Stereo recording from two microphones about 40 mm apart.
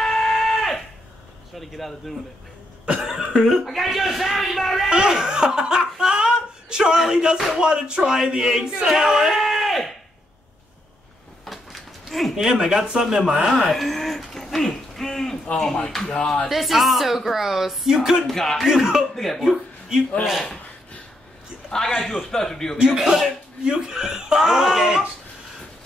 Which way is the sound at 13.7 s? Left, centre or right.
Centre.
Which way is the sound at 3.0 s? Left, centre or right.
Centre.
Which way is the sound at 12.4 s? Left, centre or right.
Centre.